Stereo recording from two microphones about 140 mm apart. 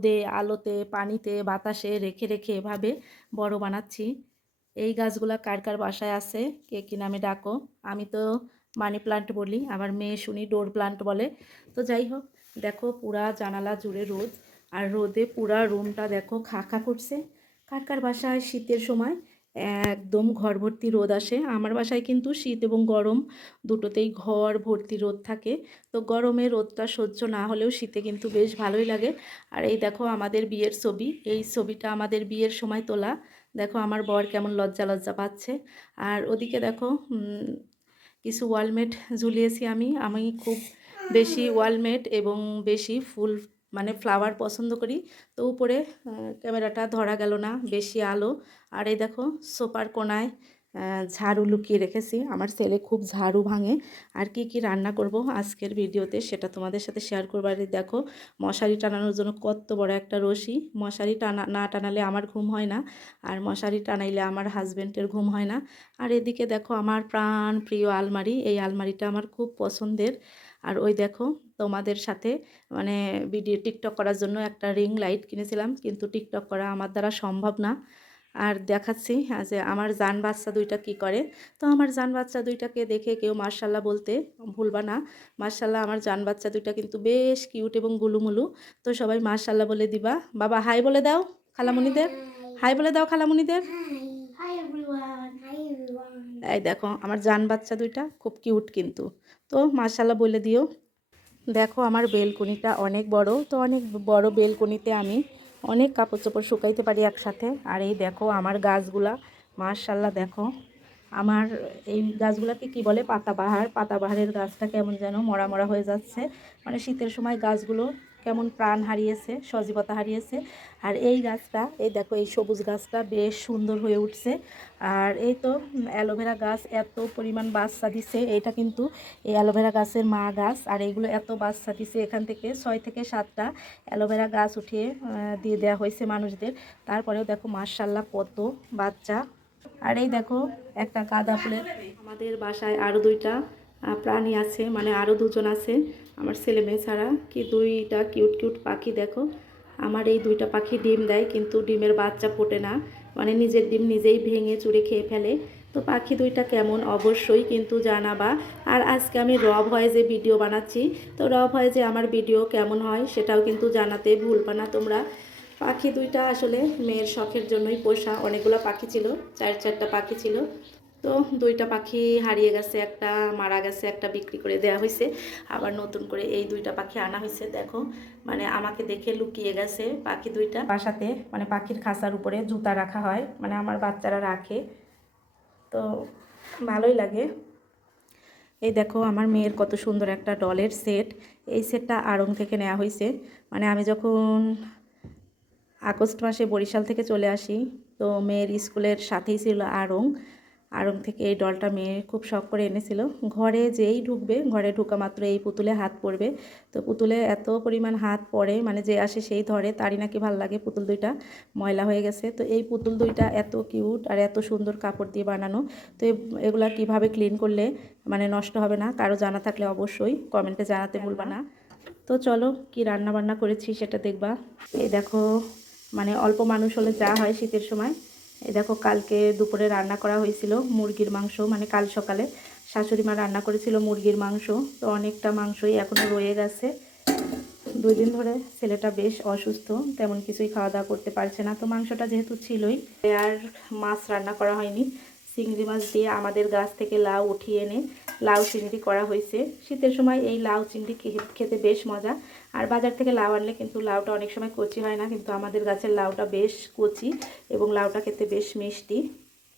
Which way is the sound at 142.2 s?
15° left (ahead or behind).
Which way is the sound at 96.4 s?
Centre (ahead or behind).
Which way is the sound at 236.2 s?
Centre (ahead or behind).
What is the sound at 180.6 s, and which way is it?
A woman's voice, 5° right (ahead or behind).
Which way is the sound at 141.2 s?
25° right (ahead or behind).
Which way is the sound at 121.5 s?
15° right (ahead or behind).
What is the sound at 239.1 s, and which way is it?
A woman's voice, 10° left (ahead or behind).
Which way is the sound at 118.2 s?
Centre (ahead or behind).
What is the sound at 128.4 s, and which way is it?
A woman's voice, 15° right (ahead or behind).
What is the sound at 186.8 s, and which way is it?
A woman's voice, centre (ahead or behind).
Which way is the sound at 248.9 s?
Centre (ahead or behind).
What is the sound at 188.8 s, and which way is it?
Speech, 5° right (ahead or behind).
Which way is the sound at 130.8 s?
Centre (ahead or behind).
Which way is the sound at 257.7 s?
5° left (ahead or behind).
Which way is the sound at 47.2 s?
5° left (ahead or behind).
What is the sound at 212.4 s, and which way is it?
Speech, centre (ahead or behind).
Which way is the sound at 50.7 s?
10° right (ahead or behind).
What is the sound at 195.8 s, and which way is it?
Speech, 5° right (ahead or behind).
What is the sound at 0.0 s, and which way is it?
A woman's voice, centre (ahead or behind).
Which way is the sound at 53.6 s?
20° right (ahead or behind).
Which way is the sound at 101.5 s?
20° right (ahead or behind).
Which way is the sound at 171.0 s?
30° left (ahead or behind).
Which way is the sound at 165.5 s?
20° left (ahead or behind).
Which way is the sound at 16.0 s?
20° right (ahead or behind).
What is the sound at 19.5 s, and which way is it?
Speech, 10° right (ahead or behind).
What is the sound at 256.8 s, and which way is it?
Speech, 20° left (ahead or behind).